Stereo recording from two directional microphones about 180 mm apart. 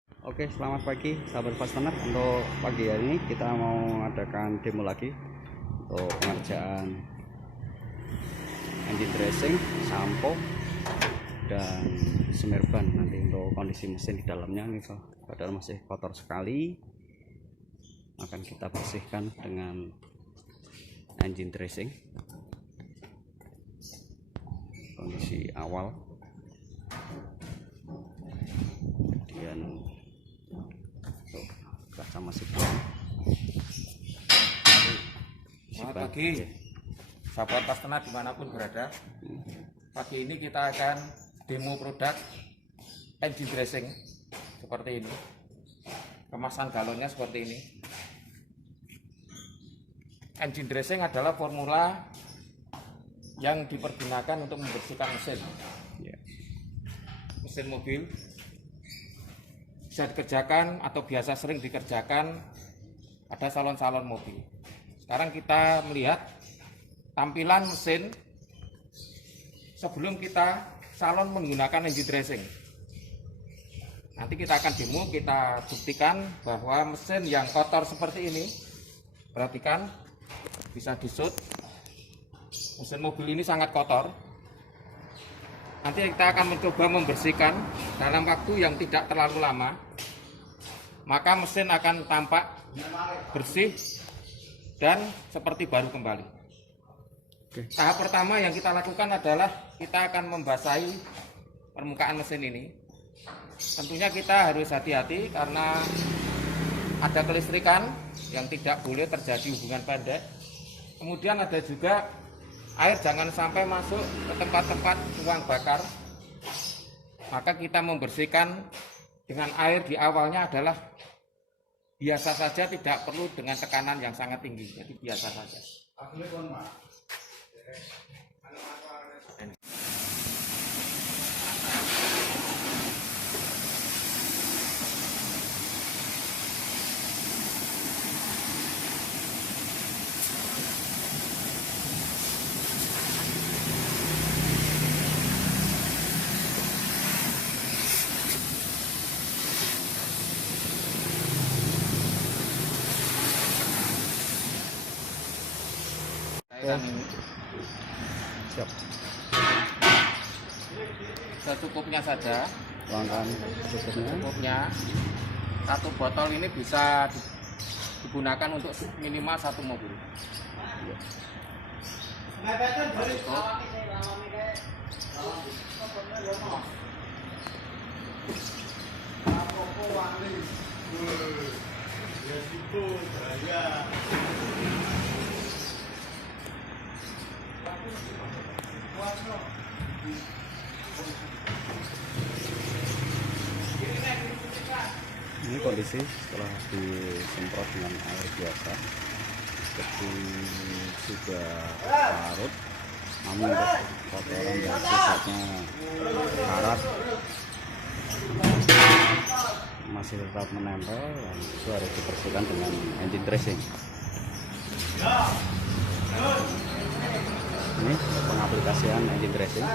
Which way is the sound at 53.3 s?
35° left (ahead or behind).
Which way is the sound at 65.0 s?
40° left (ahead or behind).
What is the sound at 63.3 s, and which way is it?
Speech, 50° left (ahead or behind).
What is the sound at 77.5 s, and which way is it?
Speech, 35° left (ahead or behind).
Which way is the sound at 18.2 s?
Centre (ahead or behind).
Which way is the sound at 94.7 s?
45° left (ahead or behind).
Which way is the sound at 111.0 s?
55° left (ahead or behind).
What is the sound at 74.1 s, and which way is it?
Speech, 55° left (ahead or behind).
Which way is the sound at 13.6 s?
5° right (ahead or behind).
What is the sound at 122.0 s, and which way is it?
Speech, 45° left (ahead or behind).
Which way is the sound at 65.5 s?
50° left (ahead or behind).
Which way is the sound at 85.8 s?
50° left (ahead or behind).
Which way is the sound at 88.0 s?
60° left (ahead or behind).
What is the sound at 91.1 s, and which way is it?
Speech, 45° left (ahead or behind).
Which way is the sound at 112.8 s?
35° left (ahead or behind).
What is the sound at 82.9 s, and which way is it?
Speech, 40° left (ahead or behind).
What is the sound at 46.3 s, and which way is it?
Speech, 20° left (ahead or behind).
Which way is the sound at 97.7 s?
60° left (ahead or behind).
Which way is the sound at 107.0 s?
25° left (ahead or behind).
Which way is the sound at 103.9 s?
50° left (ahead or behind).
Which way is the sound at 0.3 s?
5° right (ahead or behind).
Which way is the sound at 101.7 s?
50° left (ahead or behind).